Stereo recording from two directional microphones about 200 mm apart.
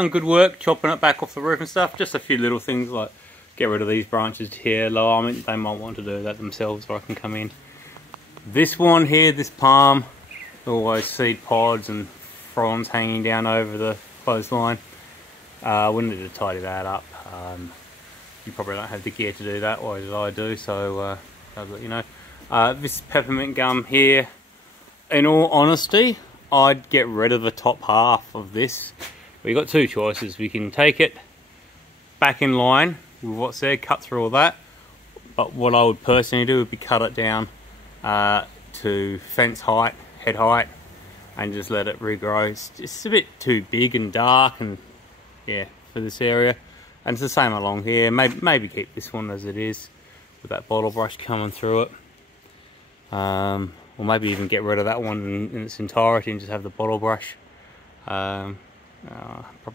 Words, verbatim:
Good work chopping it back off the roof and stuff. Just a few little things like get rid of these branches here low. I mean, they might want to do that themselves, or I can come in. This one here, this palm, all those seed pods and fronds hanging down over the clothesline. Uh, we need to tidy that up. Um, you probably don't have the gear to do that, or as I do, so uh, I'll let you know. Uh, this peppermint gum here, in all honesty, I'd get rid of the top half of this. We've got two choices. We can take it back in line with what's there, cut through all that, but what I would personally do would be cut it down uh, to fence height, head height, and just let it regrow. It's just a bit too big and dark, and yeah, for this area. And it's the same along here. Maybe, maybe keep this one as it is with that bottle brush coming through it. Um, or maybe even get rid of that one in, in its entirety and just have the bottle brush. Um, uh, probably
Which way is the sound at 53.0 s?
20° left (ahead or behind).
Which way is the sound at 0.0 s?
5° right (ahead or behind).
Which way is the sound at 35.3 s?
30° left (ahead or behind).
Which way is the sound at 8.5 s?
10° left (ahead or behind).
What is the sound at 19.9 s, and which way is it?
Speech, 10° left (ahead or behind).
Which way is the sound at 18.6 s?
10° left (ahead or behind).